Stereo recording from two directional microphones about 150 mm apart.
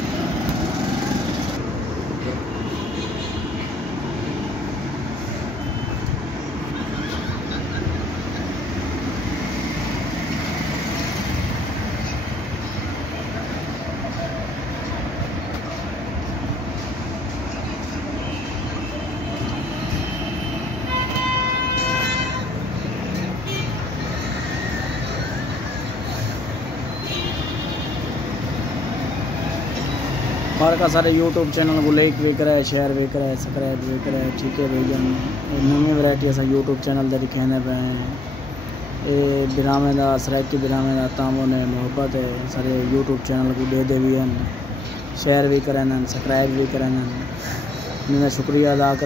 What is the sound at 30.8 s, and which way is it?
Speech, 25° left (ahead or behind).